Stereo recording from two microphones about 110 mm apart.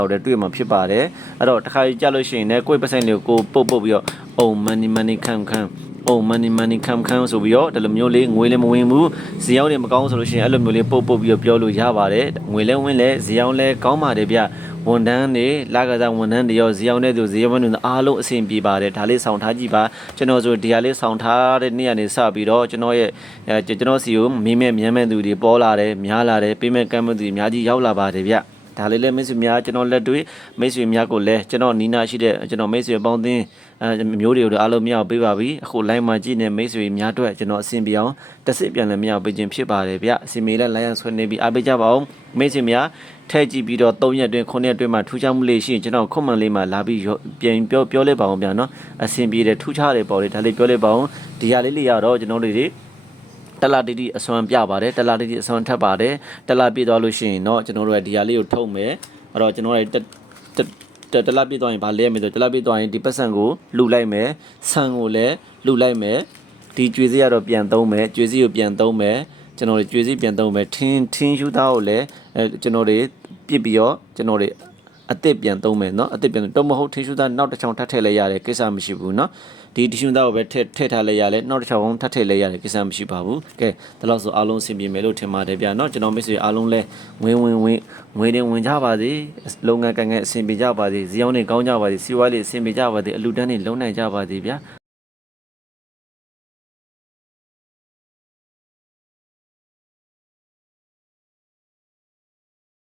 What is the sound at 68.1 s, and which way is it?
Speech, 50° right (ahead or behind).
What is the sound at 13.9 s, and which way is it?
Speech, 5° right (ahead or behind).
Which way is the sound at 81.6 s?
25° right (ahead or behind).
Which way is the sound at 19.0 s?
25° right (ahead or behind).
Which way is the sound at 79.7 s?
50° right (ahead or behind).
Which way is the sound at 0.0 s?
25° right (ahead or behind).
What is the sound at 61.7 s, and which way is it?
Speech, 60° right (ahead or behind).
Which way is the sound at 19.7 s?
5° right (ahead or behind).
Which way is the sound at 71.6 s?
35° right (ahead or behind).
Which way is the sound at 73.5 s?
25° right (ahead or behind).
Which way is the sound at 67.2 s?
25° right (ahead or behind).